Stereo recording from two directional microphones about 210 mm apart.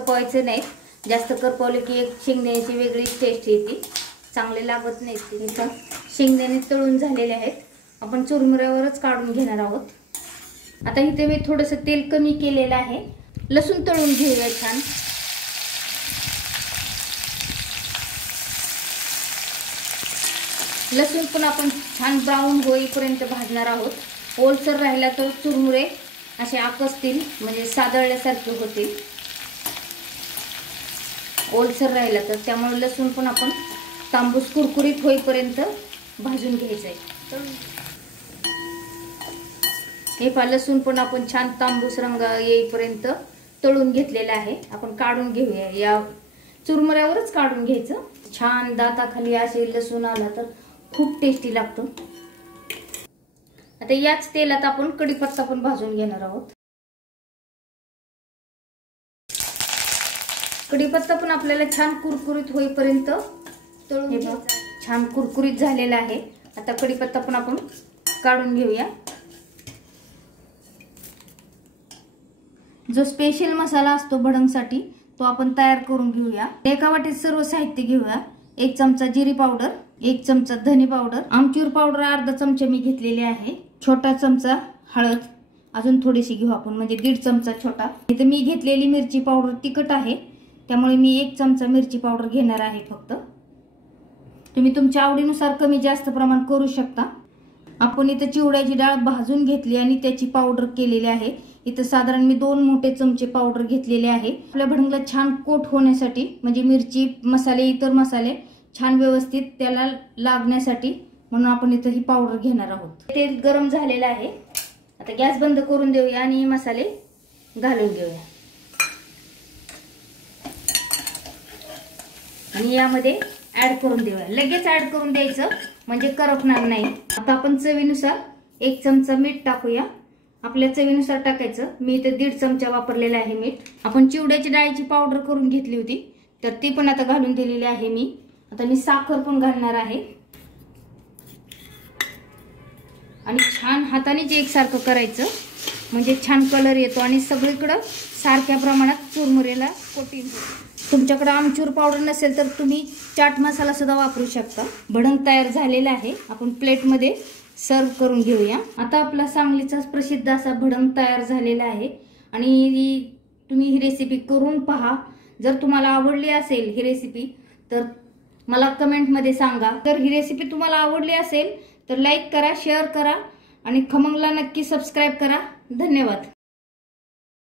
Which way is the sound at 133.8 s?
50° right (ahead or behind).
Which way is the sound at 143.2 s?
45° right (ahead or behind).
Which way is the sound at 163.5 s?
50° right (ahead or behind).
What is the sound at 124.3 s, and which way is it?
A woman's voice, 55° right (ahead or behind).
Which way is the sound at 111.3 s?
40° right (ahead or behind).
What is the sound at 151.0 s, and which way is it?
A woman's voice, 45° right (ahead or behind).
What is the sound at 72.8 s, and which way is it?
A woman's voice, 40° right (ahead or behind).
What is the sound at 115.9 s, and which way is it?
A woman's voice, 50° right (ahead or behind).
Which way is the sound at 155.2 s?
45° right (ahead or behind).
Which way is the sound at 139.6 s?
50° right (ahead or behind).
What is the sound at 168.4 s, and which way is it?
A woman's voice, 45° right (ahead or behind).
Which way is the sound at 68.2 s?
50° right (ahead or behind).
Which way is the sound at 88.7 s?
40° right (ahead or behind).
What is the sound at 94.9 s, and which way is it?
A woman's voice, 35° right (ahead or behind).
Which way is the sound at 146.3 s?
55° right (ahead or behind).